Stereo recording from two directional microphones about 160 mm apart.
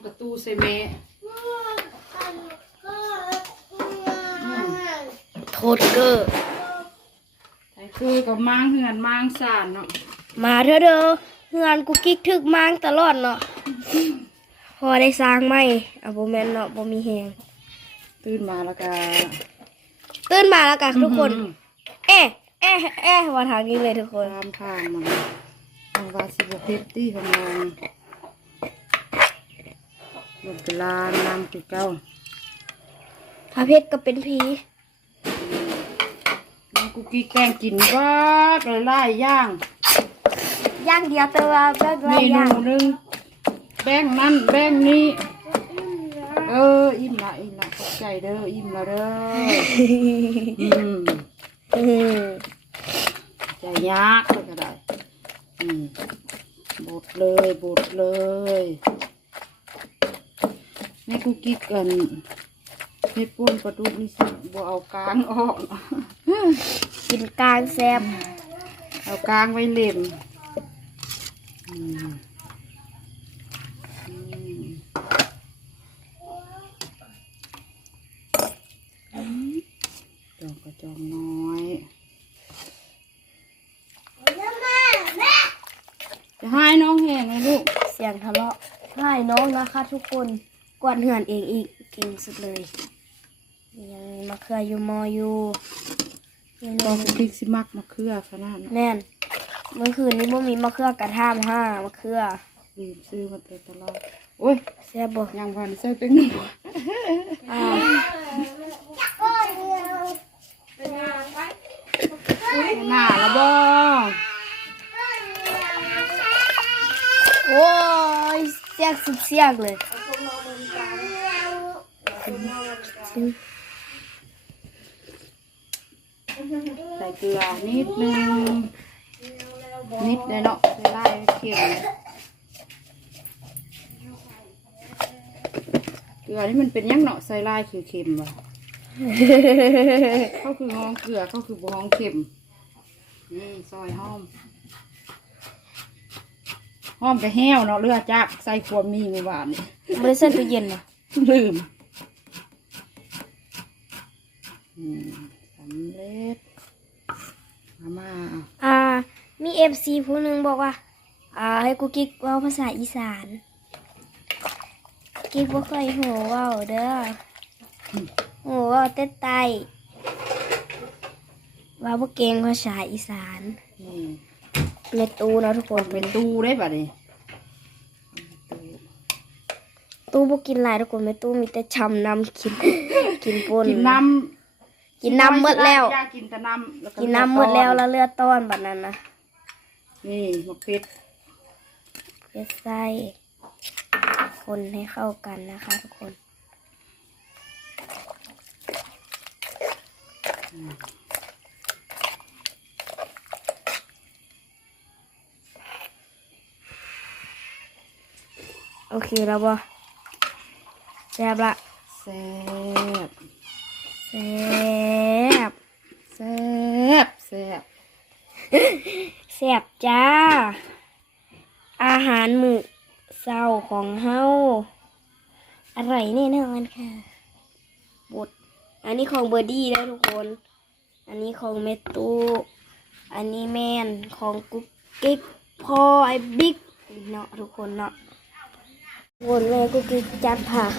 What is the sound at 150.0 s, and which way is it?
A woman's voice, 5° left (ahead or behind).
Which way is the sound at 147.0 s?
35° right (ahead or behind).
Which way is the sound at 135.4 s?
20° left (ahead or behind).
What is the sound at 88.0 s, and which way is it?
Speech, 10° right (ahead or behind).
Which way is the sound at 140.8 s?
30° right (ahead or behind).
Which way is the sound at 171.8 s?
5° right (ahead or behind).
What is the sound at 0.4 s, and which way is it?
Speech, 75° left (ahead or behind).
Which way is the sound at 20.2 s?
5° right (ahead or behind).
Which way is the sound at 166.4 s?
Centre (ahead or behind).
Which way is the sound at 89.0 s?
30° right (ahead or behind).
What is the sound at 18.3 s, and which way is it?
Speech, 35° right (ahead or behind).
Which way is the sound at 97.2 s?
25° right (ahead or behind).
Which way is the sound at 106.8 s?
15° left (ahead or behind).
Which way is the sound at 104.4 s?
10° right (ahead or behind).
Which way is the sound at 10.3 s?
5° right (ahead or behind).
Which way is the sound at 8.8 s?
80° left.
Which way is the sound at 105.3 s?
25° left (ahead or behind).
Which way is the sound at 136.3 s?
25° right (ahead or behind).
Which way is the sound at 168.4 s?
Centre (ahead or behind).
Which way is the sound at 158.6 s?
Centre (ahead or behind).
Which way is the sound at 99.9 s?
5° right (ahead or behind).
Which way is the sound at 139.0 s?
10° right (ahead or behind).